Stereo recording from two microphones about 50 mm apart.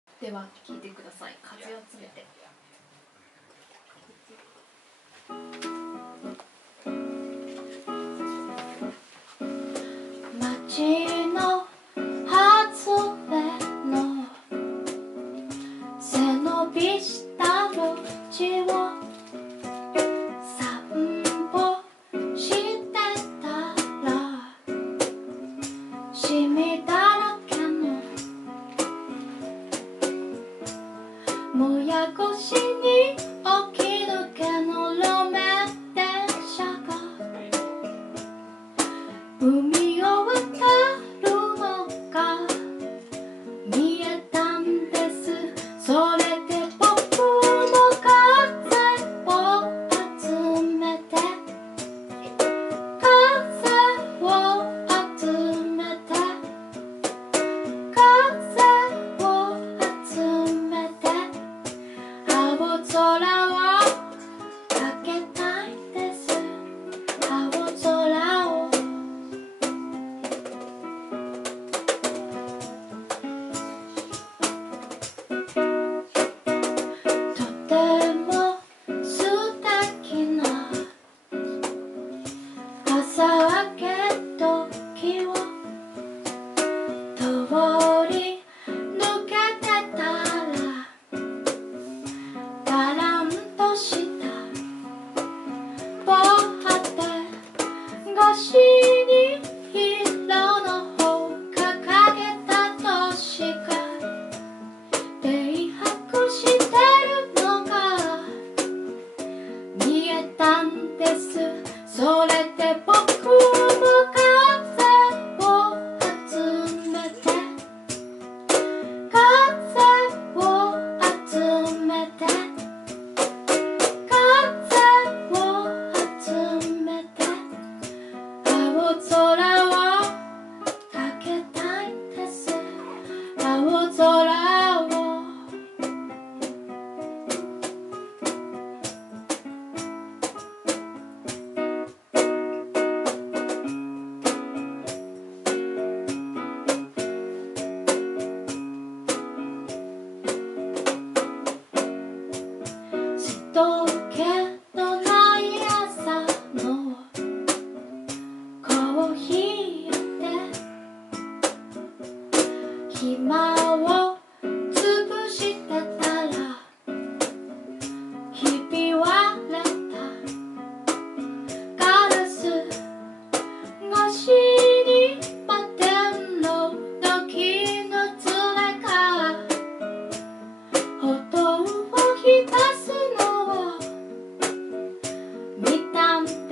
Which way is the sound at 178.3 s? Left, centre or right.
Centre.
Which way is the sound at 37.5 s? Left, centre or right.
Centre.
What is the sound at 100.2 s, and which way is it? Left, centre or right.
Music, left.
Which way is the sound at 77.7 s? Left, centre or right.
Left.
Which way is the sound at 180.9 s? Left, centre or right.
Centre.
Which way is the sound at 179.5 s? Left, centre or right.
Centre.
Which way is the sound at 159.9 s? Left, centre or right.
Centre.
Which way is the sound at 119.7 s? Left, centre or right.
Centre.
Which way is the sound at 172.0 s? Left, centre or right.
Centre.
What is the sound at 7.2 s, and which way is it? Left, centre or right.
Music, centre.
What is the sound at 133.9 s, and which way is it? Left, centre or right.
Child singing, left.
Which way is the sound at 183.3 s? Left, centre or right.
Left.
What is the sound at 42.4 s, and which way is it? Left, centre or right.
Music, centre.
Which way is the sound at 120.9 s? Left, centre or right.
Centre.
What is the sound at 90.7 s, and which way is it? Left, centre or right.
Music, centre.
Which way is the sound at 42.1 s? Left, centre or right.
Centre.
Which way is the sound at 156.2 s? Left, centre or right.
Centre.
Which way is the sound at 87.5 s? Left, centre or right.
Left.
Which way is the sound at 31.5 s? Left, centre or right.
Centre.